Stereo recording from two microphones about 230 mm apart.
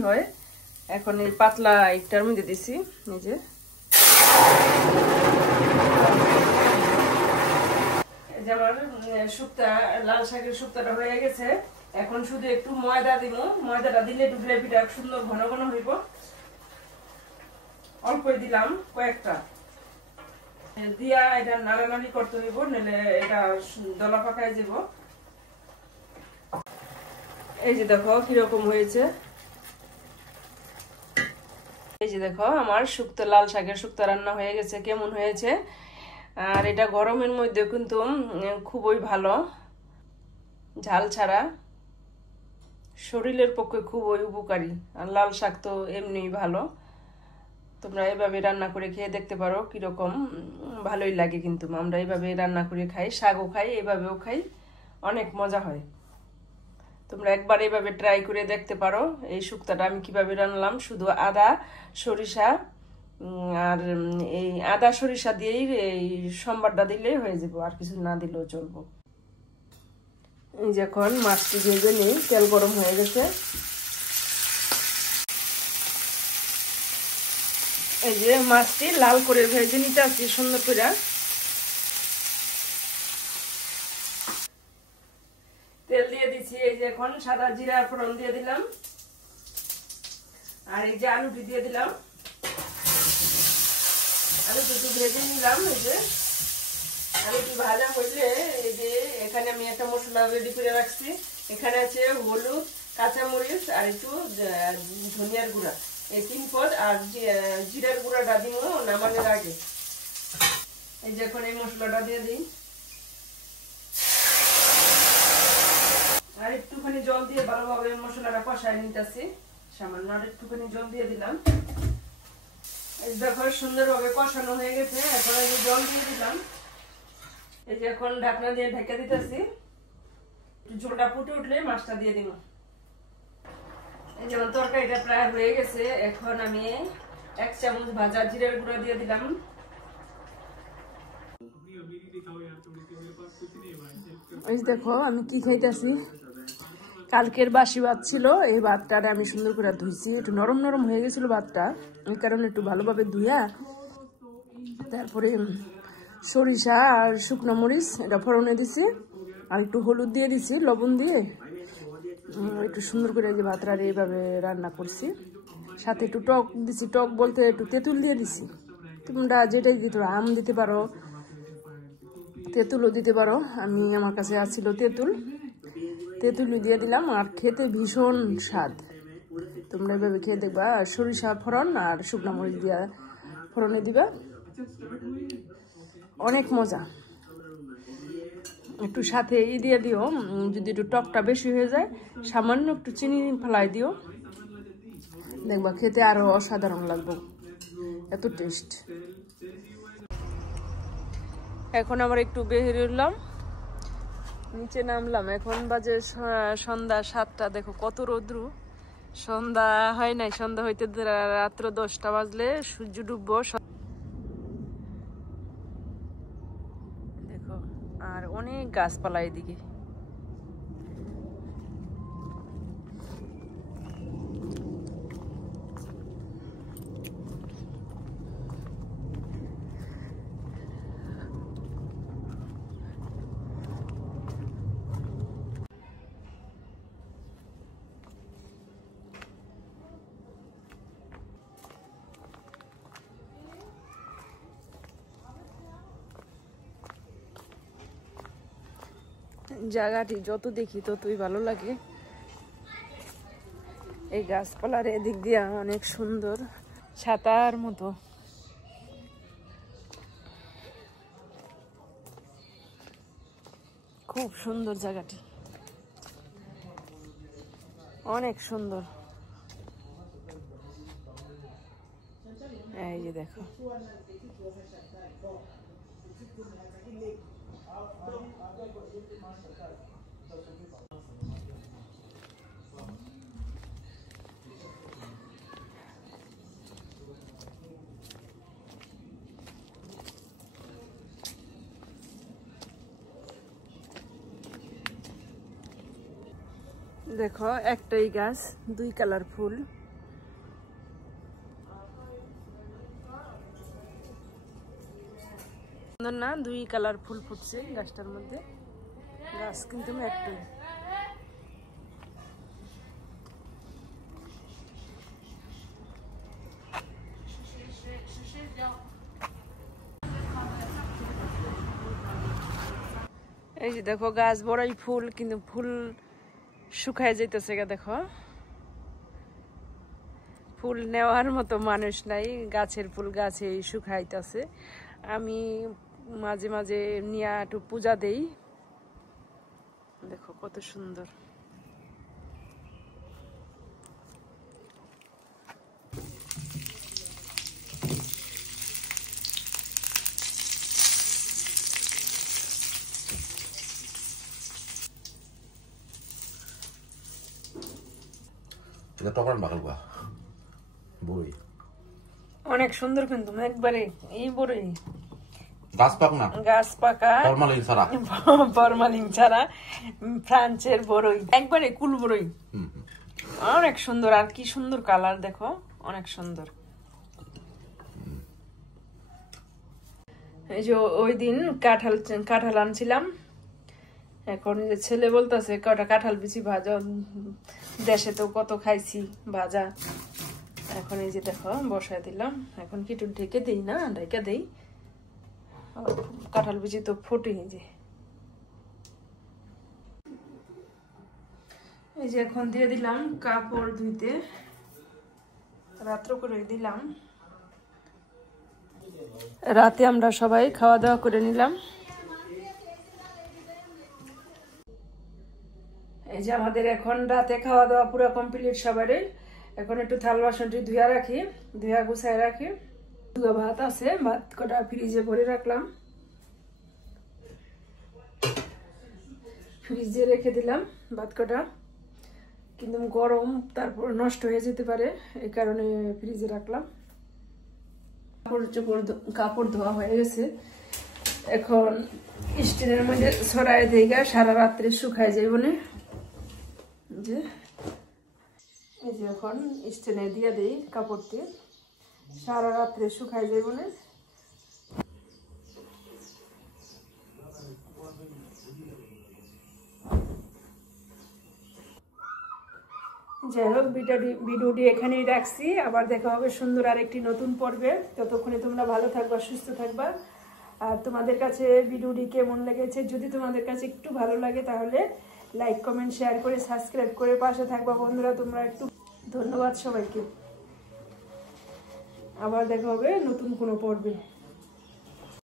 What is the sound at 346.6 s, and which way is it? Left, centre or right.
Frying, centre.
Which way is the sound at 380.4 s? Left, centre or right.
Centre.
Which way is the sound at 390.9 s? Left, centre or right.
Centre.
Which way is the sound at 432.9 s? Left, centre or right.
Centre.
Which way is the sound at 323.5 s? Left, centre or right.
Centre.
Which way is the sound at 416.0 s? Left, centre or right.
Centre.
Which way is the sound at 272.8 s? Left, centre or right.
Centre.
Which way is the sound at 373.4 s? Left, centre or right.
Centre.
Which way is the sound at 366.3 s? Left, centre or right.
Centre.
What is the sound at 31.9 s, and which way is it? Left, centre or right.
A woman's voice, centre.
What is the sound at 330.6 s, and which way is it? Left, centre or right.
Speech, centre.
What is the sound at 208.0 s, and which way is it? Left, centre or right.
Speech, centre.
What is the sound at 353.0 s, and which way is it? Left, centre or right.
Water, centre.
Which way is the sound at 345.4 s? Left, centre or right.
Centre.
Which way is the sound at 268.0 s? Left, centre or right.
Centre.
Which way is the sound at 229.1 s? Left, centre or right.
Centre.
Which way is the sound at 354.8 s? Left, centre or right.
Centre.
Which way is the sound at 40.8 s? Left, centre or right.
Centre.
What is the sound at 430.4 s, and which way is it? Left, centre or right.
Speech, centre.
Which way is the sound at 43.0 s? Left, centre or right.
Centre.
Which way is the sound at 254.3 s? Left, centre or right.
Centre.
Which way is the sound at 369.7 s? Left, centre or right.
Centre.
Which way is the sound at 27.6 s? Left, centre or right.
Left.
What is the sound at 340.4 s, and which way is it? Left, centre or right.
Speech, centre.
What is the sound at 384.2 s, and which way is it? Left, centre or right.
Speech, centre.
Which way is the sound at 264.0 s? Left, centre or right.
Centre.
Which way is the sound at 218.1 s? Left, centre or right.
Centre.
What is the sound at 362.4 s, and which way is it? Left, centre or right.
A woman's voice, centre.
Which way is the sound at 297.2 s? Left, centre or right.
Centre.